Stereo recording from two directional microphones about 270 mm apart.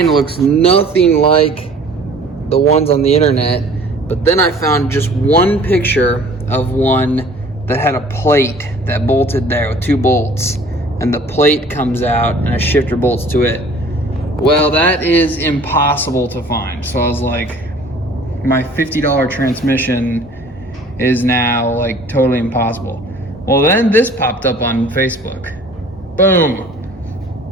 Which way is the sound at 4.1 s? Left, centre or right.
Centre.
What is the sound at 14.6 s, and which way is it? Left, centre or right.
Speech, centre.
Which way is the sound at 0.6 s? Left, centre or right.
Left.